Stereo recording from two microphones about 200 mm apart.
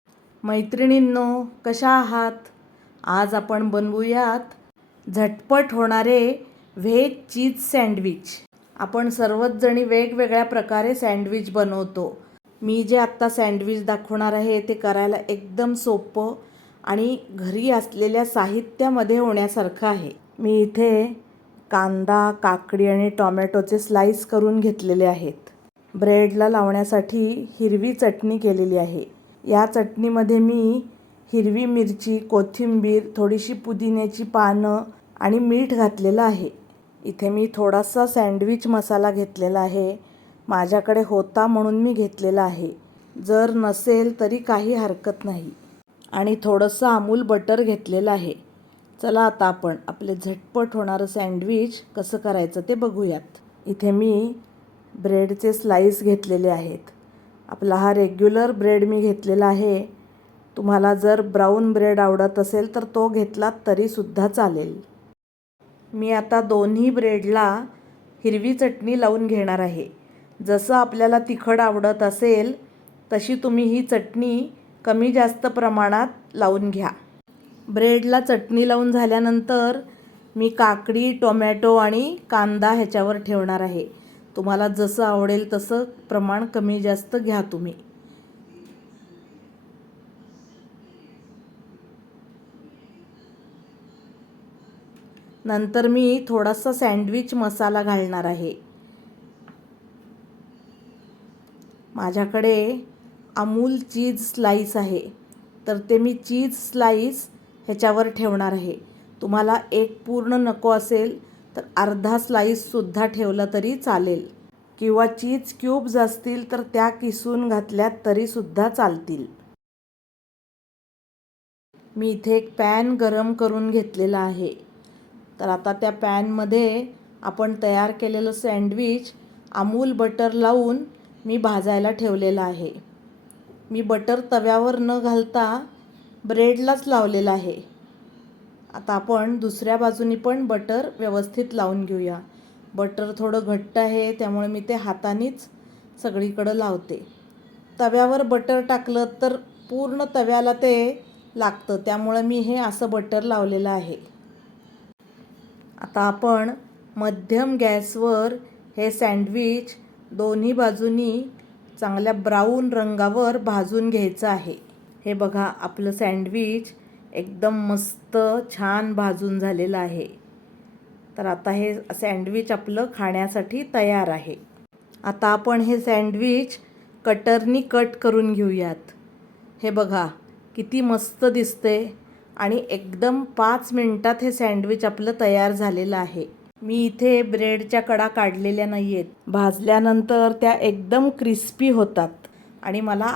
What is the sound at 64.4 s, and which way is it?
Speech, 20° left (ahead or behind).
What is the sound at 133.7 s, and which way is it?
Speech, 15° left (ahead or behind).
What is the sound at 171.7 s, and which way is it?
A woman's voice, 10° left (ahead or behind).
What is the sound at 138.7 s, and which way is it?
Speech, 15° left (ahead or behind).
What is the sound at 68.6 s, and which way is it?
A woman's voice, 10° left (ahead or behind).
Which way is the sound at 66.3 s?
10° left (ahead or behind).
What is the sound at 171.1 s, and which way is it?
A woman's voice, 10° left (ahead or behind).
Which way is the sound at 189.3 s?
25° left (ahead or behind).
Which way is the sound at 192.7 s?
15° left (ahead or behind).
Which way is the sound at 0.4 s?
15° left (ahead or behind).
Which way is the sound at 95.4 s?
15° left (ahead or behind).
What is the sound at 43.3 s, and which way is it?
A woman's voice, 20° left (ahead or behind).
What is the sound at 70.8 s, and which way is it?
A woman's voice, centre (ahead or behind).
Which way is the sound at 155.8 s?
10° left (ahead or behind).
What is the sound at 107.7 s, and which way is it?
A woman's voice, 15° left (ahead or behind).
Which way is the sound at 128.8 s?
20° left (ahead or behind).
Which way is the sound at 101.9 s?
15° left (ahead or behind).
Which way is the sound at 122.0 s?
15° left (ahead or behind).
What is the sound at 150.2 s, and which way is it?
A woman's voice, 20° left (ahead or behind).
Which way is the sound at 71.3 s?
10° left (ahead or behind).